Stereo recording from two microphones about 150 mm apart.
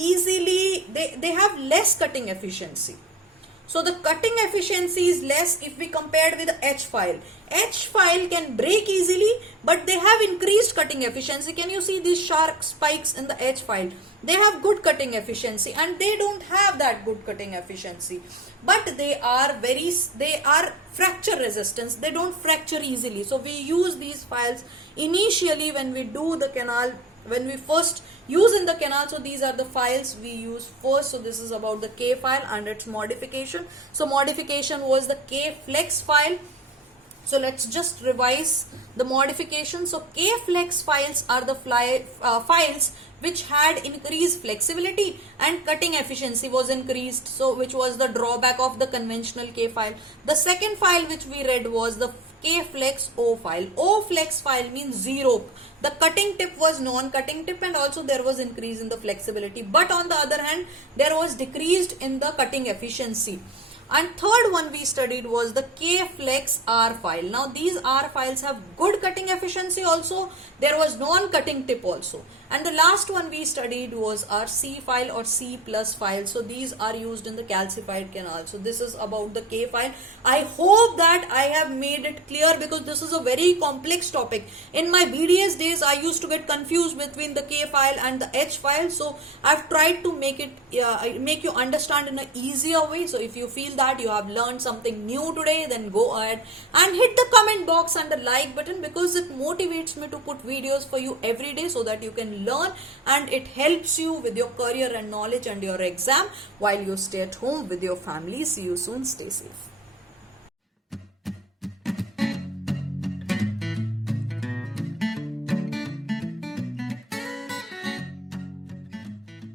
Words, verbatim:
easily, they, they have less cutting efficiency. So the cutting efficiency is less if we compared with the H file. H file can break easily, but they have increased cutting efficiency. Can you see these sharp spikes in the H file? They have good cutting efficiency, and they don't have that good cutting efficiency. But they are very, they are fracture resistance. They don't fracture easily. So we use these files initially when we do the canal, when we first use in the canal. So these are the files we use first. So this is about the K file and its modification. So modification was the K flex file. So let's just revise the modification. So K flex files are the fly, uh, files which had increased flexibility and cutting efficiency was increased. So which was the drawback of the conventional K file. The second file which we read was the K flex O file. O flex file means zero. The cutting tip was non-cutting tip, and also there was increase in the flexibility. But on the other hand, there was decreased in the cutting efficiency. And third one we studied was the K flex R file. Now these R files have good cutting efficiency also. There was non-cutting tip also. And the last one we studied was our C file or C plus file. So these are used in the calcified canal. So this is about the K file. I hope that I have made it clear, because this is a very complex topic. In my B D S days, I used to get confused between the K file and the H file. So I've tried to make it, uh, make you understand in an easier way. So if you feel that you have learned something new today, then go ahead and hit the comment box and the like button, because it motivates me to put videos for you every day so that you can learn, and it helps you with your career and knowledge and your exam while you stay at home with your family. See you soon. Stay safe.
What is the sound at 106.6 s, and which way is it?
Speech, 25° right (ahead or behind).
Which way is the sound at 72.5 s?
45° right (ahead or behind).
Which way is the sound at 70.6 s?
45° right (ahead or behind).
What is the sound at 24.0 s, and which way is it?
A woman's voice, 30° right (ahead or behind).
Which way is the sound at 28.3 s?
45° right (ahead or behind).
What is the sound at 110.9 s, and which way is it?
Music, centre (ahead or behind).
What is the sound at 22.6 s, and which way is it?
A woman's voice, 35° right (ahead or behind).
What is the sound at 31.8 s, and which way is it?
A woman's voice, 35° right (ahead or behind).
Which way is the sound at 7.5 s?
35° right (ahead or behind).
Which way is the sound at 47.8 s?
40° right (ahead or behind).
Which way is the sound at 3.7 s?
40° right (ahead or behind).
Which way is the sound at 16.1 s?
70° right (ahead or behind).